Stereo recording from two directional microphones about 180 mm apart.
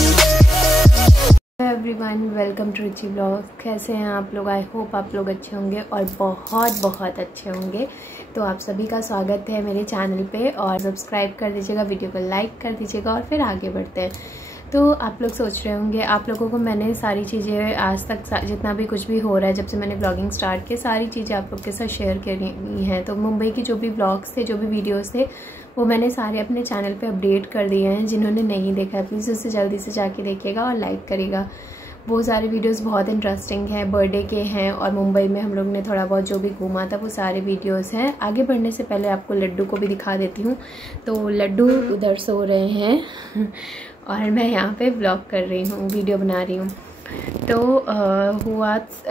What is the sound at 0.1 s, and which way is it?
Music, centre (ahead or behind).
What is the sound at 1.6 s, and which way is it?
A woman's voice, 15° left (ahead or behind).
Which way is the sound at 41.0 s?
5° right (ahead or behind).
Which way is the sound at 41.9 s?
30° right (ahead or behind).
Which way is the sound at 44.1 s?
5° left (ahead or behind).